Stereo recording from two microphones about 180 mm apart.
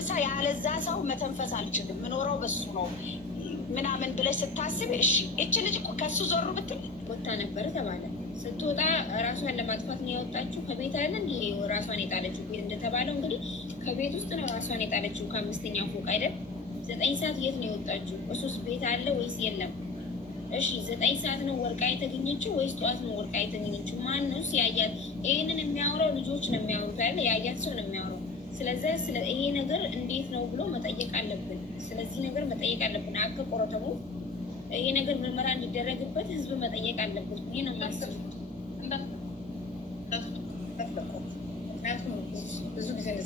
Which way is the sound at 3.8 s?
45° left (ahead or behind).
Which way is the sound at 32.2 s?
40° left (ahead or behind).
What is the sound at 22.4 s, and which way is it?
A woman's voice, 40° left (ahead or behind).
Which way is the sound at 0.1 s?
45° left (ahead or behind).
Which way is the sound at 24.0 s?
40° left (ahead or behind).